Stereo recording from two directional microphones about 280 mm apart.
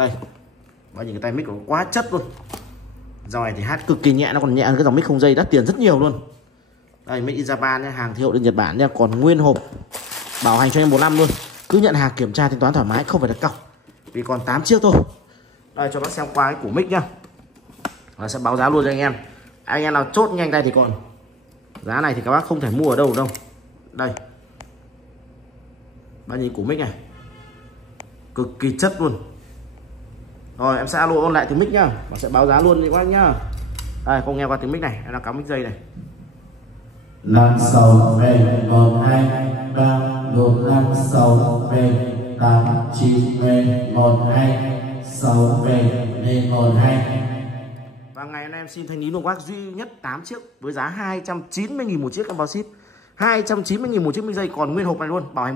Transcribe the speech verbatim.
Đây, bao nhiêu cái tay mic của quá chất luôn. Dòng này thì hát cực kỳ nhẹ, nó còn nhẹ hơn cái dòng mic không dây đắt tiền rất nhiều luôn. Đây, Made in Japan nhé, hàng thương hiệu đến Nhật Bản nha, còn nguyên hộp, bảo hành cho em một năm luôn. Cứ nhận hàng kiểm tra thanh toán thoải mái, không phải đặt cọc, vì còn tám chiếc thôi. Đây, cho bác xem qua cái củ mic nhá, và sẽ báo giá luôn cho anh em. Anh em nào chốt nhanh tay thì còn giá này thì các bác không thể mua ở đâu đâu. Đây, bao nhiêu củ mic này, cực kỳ chất luôn. Rồi em sẽ alo ôn lại tiếng mic nhá, và sẽ báo giá luôn đi các bác nhá. Đây, không nghe qua tiếng mic này, em đang cắm mic dây này. Năm sáu về một hai ba bốn năm sáu về tám chín về một hai sáu về lên một hai. Và ngày hôm nay em xin thanh lý luôn các bác duy nhất tám chiếc với giá hai trăm chín mươi nghìn một chiếc em bao ship. hai trăm chín mươi nghìn một chiếc mic dây còn nguyên hộp này luôn, bảo hành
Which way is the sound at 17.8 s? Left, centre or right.
Centre.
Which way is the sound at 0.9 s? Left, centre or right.
Centre.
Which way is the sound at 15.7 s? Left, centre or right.
Centre.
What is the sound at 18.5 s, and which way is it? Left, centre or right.
Speech, centre.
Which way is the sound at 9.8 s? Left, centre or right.
Centre.